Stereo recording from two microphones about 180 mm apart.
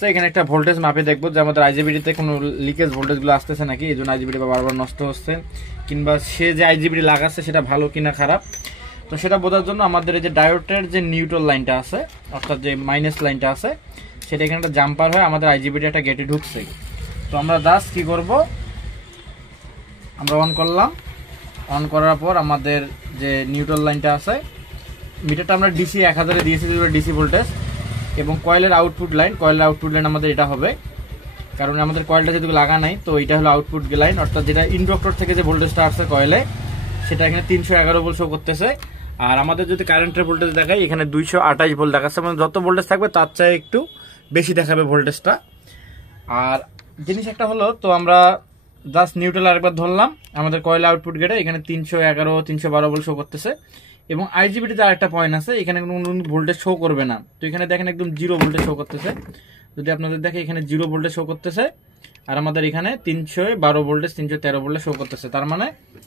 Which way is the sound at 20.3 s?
35° right (ahead or behind).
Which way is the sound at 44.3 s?
55° right (ahead or behind).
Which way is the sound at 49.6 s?
30° right (ahead or behind).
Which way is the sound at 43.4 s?
45° right (ahead or behind).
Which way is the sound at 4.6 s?
15° right (ahead or behind).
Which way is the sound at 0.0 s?
35° right (ahead or behind).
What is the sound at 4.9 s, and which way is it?
A man's voice, 35° right (ahead or behind).